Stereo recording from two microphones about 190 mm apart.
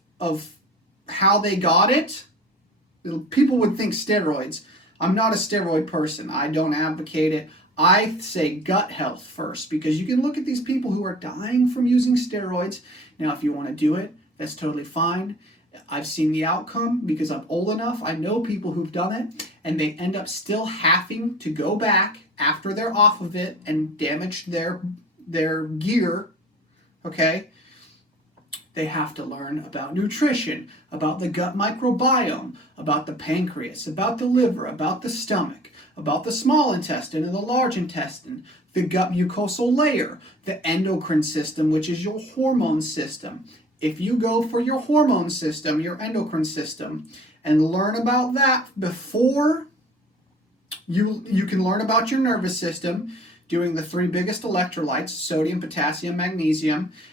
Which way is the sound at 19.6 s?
30° left (ahead or behind).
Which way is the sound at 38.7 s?
30° left (ahead or behind).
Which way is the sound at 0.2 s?
30° left (ahead or behind).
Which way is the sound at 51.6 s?
30° left (ahead or behind).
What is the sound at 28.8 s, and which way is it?
Speech, 30° left (ahead or behind).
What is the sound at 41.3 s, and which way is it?
Speech, 25° left (ahead or behind).